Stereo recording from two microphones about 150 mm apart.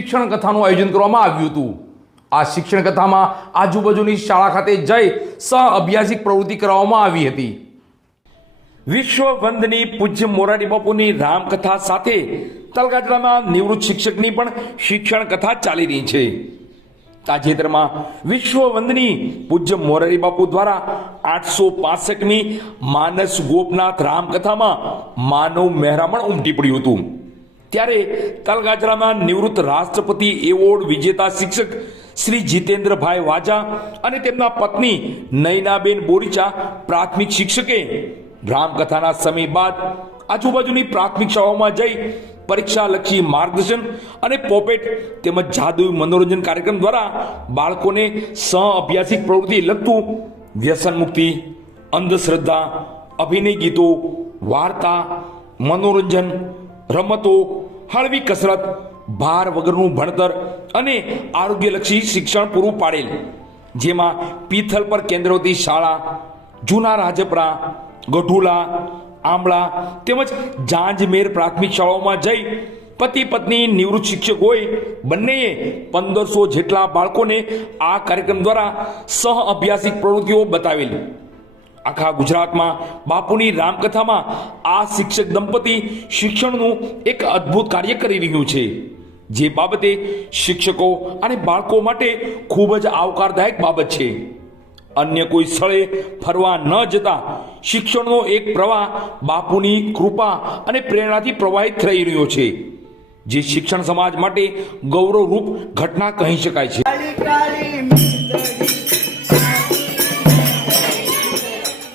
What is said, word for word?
શિક્ષણ કથાનું આયોજન કરવામાં આવ્યું હતું। આ શિક્ષણ કથામાં આજુબાજુની શાળા ખાતે જઈ સહ અભ્યાસિક પ્રવૃત્તિ કરવામાં આવી હતી। વિશ્વ વંદની પૂજ્ય મોરારી બાપુની રામકથા સાથે તલગાજડામાં નિવૃત્ત શિક્ષકની પણ શિક્ષણ કથા ચાલી રહી છે। તાજેતરમાં વિશ્વ વંદની પૂજ્ય મોરારી બાપુ દ્વારા આઠસો પાસઠમી માનસ ગોપનાથ રામકથામાં માનવ મહેરામણ ઉમટી પડ્યું હતું। ત્યારે તલગાજરામાં નિવૃત્ત રાષ્ટ્રપતિ એવોર્ડ વિજેતા શિક્ષક શ્રી જીતેન્દ્રભાઈ વાજા અને તેમના પત્ની નયનાબેન બોરીચા પ્રાથમિક શિક્ષકે રામકથાના સમય બાદ આજુબાજુની પ્રાથમિક શાળાઓમાં જઈ પરીક્ષાલક્ષી માર્ગદર્શન અને પોપેટ તેમજ જાદુઈ મનોરંજન કાર્યક્રમ દ્વારા બાળકોને સહ અભ્યાસિક પ્રવૃત્તિ લગતું વ્યસન મુક્તિ, અંધશ્રદ્ધા, અભિનય ગીતો, વાર્તા, મનોરંજન, રમતો, હળવી કસરત, ભાર વગરનું ભણતર અને આરોગ્યલક્ષી શિક્ષણ પૂરું પાડેલ, જેમાં પિથલ પર કેન્દ્રવતી શાળા, જૂના રાજપરા, ગઢુલા, આંબળા તેમજ જાંજમેર પ્રાથમિક શાળાઓમાં જઈ પતિ પત્ની નિવૃત્ત શિક્ષક હોય બંનેએ પંદરસો જેટલા બાળકોને આ કાર્યક્રમ દ્વારા સહ અભ્યાસિક પ્રવૃત્તિઓ બતાવેલ। આખા ગુજરાતમાં બાપુની રામકથામાં આ શિક્ષક દંપતી શિક્ષણનું એક અદ્ભુત કાર્ય કરી રહ્યું છે, જે બાબતે શિક્ષકો અને બાળકો માટે ખૂબ જ આવકારદાયક બાબત છે। અન્ય કોઈ સ્થળે ફરવા ન જતા શિક્ષણનો એક પ્રવાહ બાપુની કૃપા અને પ્રેરણાથી પ્રવાહિત થઈ રહ્યો છે, જે શિક્ષણ સમાજ માટે ગૌરવરૂપ ઘટના કહી શકાય છે।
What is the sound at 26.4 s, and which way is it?
A man's voice, 40° right (ahead or behind).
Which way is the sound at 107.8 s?
15° right (ahead or behind).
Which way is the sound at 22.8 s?
35° right (ahead or behind).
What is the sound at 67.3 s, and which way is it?
A man's voice, 45° right (ahead or behind).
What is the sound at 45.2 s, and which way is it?
A man's voice, 45° right (ahead or behind).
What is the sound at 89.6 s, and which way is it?
A man's voice, 45° right (ahead or behind).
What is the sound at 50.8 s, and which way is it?
A man's voice, 45° right (ahead or behind).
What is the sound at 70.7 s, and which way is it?
A man's voice, 45° right (ahead or behind).